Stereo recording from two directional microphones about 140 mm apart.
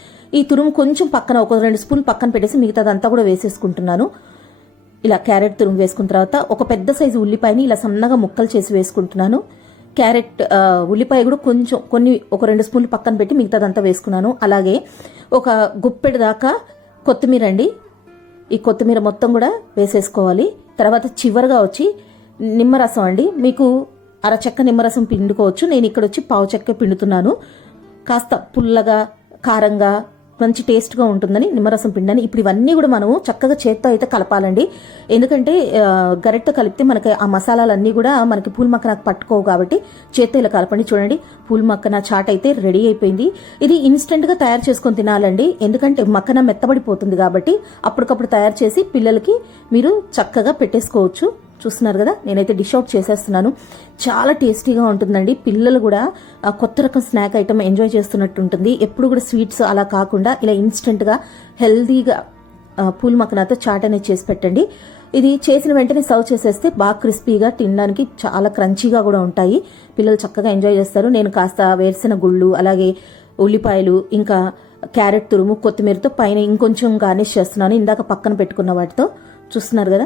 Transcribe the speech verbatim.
ఈ తురుము కొంచెం పక్కన ఒక రెండు స్పూన్ పక్కన పెట్టేసి మిగతాదంతా కూడా వేసేసుకుంటున్నాను. ఇలా క్యారెట్ తురుము వేసుకున్న తర్వాత ఒక పెద్ద సైజు ఉల్లిపాయని ఇలా సన్నగా ముక్కలు చేసి వేసుకుంటున్నాను. క్యారెట్ ఉల్లిపాయ కూడా కొంచెం కొన్ని ఒక రెండు స్పూన్లు పక్కన పెట్టి మిగతాదంతా వేసుకున్నాను. అలాగే ఒక గుప్పెడు దాకా కొత్తిమీర అండి, ఈ కొత్తిమీర మొత్తం కూడా వేసేసుకోవాలి. తర్వాత చివరిగా వచ్చి నిమ్మరసం అండి, మీకు అరచెక్క నిమ్మరసం పిండుకోవచ్చు. నేను ఇక్కడ వచ్చి పావు చెక్క పిండుతున్నాను. కాస్త పుల్లగా కారంగా మంచి టేస్ట్గా ఉంటుందని నిమ్మరసం పిండాను. ఇప్పుడు ఇవన్నీ కూడా మనము చక్కగా చేత్తో అయితే కలపాలండి. ఎందుకంటే గరిటెతో కలిపితే మనకి ఆ మసాలాలన్నీ కూడా మనకి పూల్ మక్కన పట్టుకోవు కాబట్టి చేత్తో ఇలా కలపండి. చూడండి, పూల్ మక్కన చాట్ అయితే రెడీ అయిపోయింది. ఇది ఇన్స్టెంట్గా తయారు చేసుకొని తినాలండి, ఎందుకంటే మక్కన మెత్తబడిపోతుంది కాబట్టి అప్పటికప్పుడు తయారు చేసి పిల్లలకి మీరు చక్కగా పెట్టేసుకోవచ్చు. చూస్తున్నారు కదా, నేనైతే డిష్ అవుట్ చేసేస్తున్నాను. చాలా టేస్టీగా ఉంటుందండి. పిల్లలు కూడా కొత్త రకం స్నాక్ ఐటమ్ ఎంజాయ్ చేస్తున్నట్టు ఉంటుంది. ఎప్పుడు కూడా స్వీట్స్ అలా కాకుండా ఇలా ఇన్స్టెంట్గా హెల్దీగా పూల్ మక్కనతో చాట్ అనేది చేసి పెట్టండి. ఇది చేసిన వెంటనే సర్వ్ చేసేస్తే బాగా క్రిస్పీగా తినడానికి చాలా క్రంచీగా కూడా ఉంటాయి. పిల్లలు చక్కగా ఎంజాయ్ చేస్తారు. నేను కాస్త వేరుశెనగ గుళ్ళు, అలాగే ఉల్లిపాయలు, ఇంకా క్యారెట్ తురుము, కొత్తిమీరతో పైన ఇంకొంచెం గార్నిష్ చేస్తున్నాను ఇందాక పక్కన పెట్టుకున్న వాటితో. చూస్తున్నారు కదా.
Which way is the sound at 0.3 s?
30° left (ahead or behind).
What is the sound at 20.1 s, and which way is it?
A woman's voice, 35° left (ahead or behind).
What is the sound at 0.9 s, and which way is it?
Speech, 30° left (ahead or behind).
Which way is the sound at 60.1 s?
30° left (ahead or behind).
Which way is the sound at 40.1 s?
30° left (ahead or behind).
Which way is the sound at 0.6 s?
15° left (ahead or behind).